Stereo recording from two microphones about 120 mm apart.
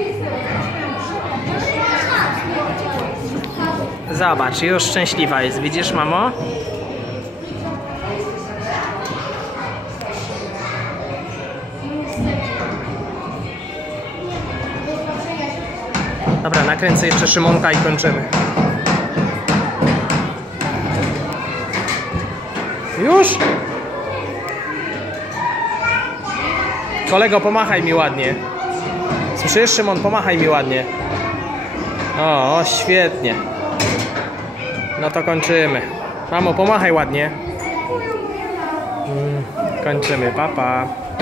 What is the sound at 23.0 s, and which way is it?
Speech, 15° right (ahead or behind).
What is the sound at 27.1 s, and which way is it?
Speech, 15° right (ahead or behind).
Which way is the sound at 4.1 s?
5° right (ahead or behind).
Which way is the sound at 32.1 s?
15° right (ahead or behind).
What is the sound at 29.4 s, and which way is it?
Speech, 25° right (ahead or behind).